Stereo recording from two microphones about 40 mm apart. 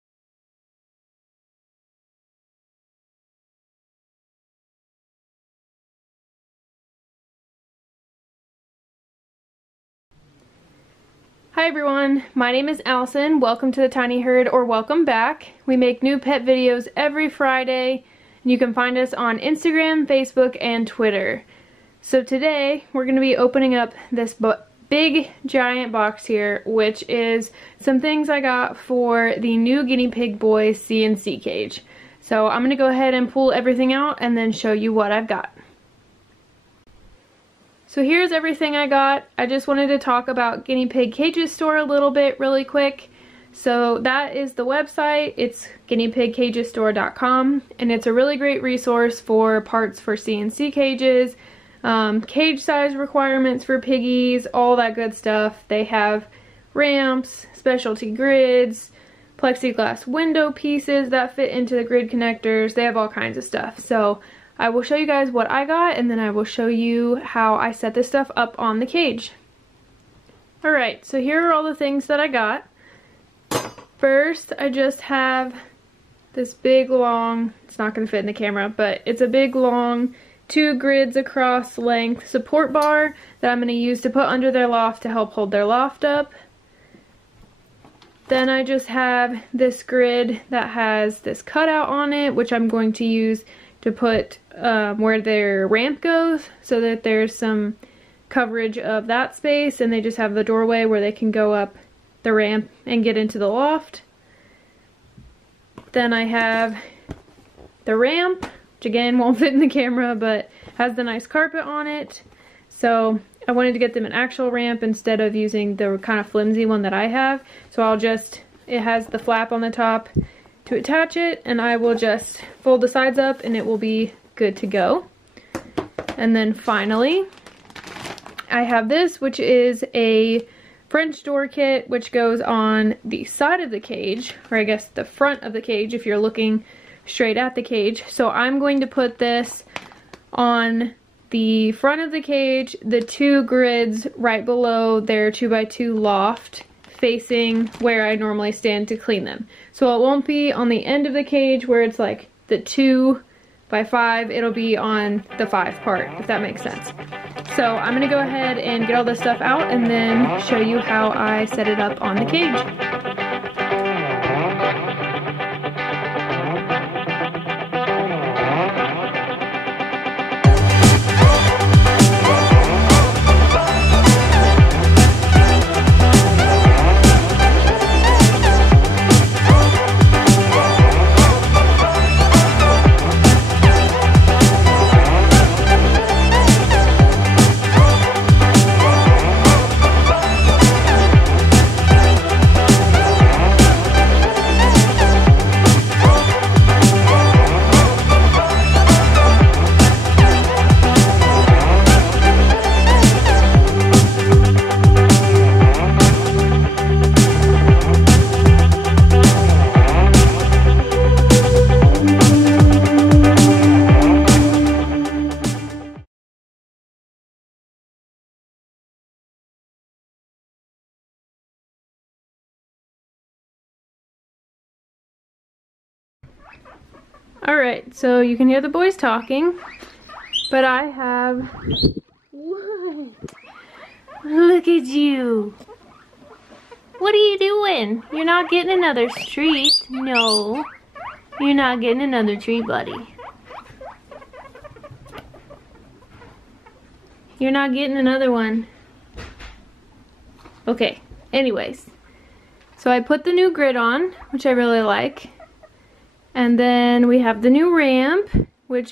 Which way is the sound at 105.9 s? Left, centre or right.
Right.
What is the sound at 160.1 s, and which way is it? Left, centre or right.
A woman's voice, centre.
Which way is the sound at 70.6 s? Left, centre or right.
Right.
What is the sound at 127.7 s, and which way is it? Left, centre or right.
Crumpling, centre.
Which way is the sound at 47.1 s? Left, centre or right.
Right.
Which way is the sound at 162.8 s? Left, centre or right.
Centre.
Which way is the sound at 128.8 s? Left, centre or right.
Right.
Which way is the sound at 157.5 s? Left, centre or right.
Right.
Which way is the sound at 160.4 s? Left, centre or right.
Right.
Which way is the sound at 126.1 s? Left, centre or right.
Right.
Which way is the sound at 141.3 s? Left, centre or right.
Right.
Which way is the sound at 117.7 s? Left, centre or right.
Right.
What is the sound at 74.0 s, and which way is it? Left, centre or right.
Speech, right.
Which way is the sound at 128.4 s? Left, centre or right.
Right.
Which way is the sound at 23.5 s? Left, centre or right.
Right.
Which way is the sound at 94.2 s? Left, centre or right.
Right.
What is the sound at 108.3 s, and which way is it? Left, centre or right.
Speech, centre.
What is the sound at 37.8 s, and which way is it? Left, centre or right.
A woman's voice, right.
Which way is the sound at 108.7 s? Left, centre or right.
Right.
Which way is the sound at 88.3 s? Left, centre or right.
Right.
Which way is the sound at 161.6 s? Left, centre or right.
Centre.